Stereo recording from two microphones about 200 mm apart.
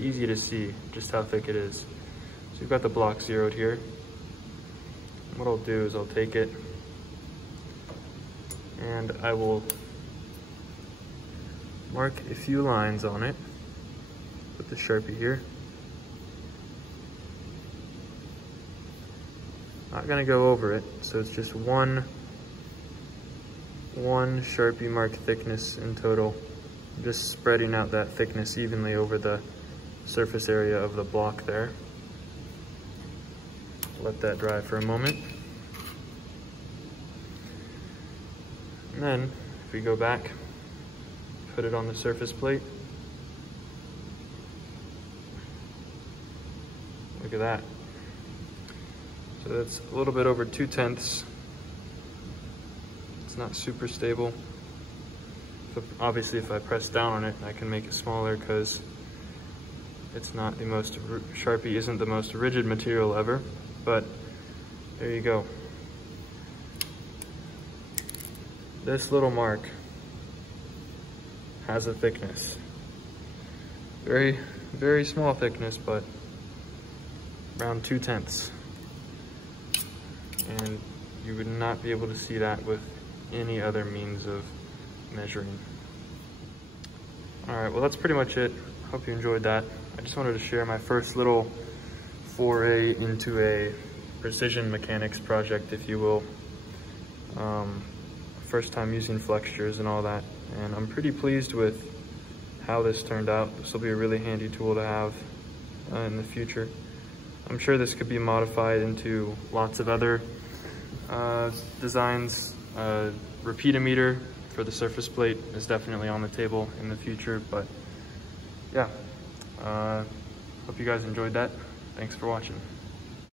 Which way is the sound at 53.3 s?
5° right (ahead or behind).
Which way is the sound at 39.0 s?
10° right (ahead or behind).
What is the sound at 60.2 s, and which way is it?
Speech, 10° right (ahead or behind).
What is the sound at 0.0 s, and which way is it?
Speech, 10° right (ahead or behind).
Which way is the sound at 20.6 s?
10° right (ahead or behind).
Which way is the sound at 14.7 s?
15° right (ahead or behind).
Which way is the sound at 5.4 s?
5° right (ahead or behind).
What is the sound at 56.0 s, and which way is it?
Speech, 10° right (ahead or behind).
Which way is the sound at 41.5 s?
5° right (ahead or behind).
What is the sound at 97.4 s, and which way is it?
Speech, 5° right (ahead or behind).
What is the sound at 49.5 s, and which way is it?
Speech, 5° right (ahead or behind).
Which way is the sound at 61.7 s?
5° right (ahead or behind).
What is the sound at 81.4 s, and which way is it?
Speech, 5° right (ahead or behind).